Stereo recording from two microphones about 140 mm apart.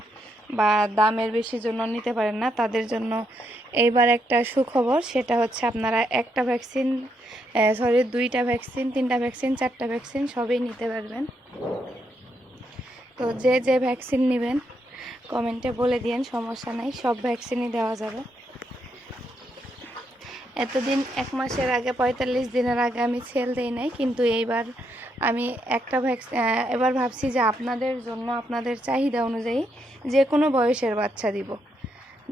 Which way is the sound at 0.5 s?
Centre (ahead or behind).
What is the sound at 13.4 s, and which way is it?
A woman's voice, 5° right (ahead or behind).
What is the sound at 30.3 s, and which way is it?
A woman's voice, 10° right (ahead or behind).